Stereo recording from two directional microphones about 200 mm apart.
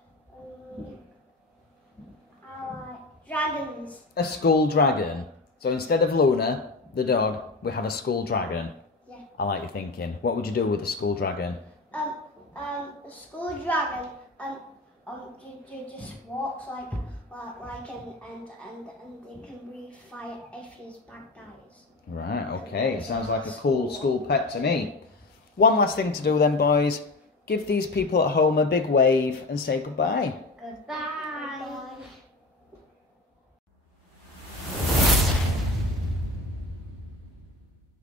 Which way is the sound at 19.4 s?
5° left (ahead or behind).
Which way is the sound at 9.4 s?
50° left (ahead or behind).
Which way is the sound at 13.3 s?
10° left (ahead or behind).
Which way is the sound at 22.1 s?
55° left (ahead or behind).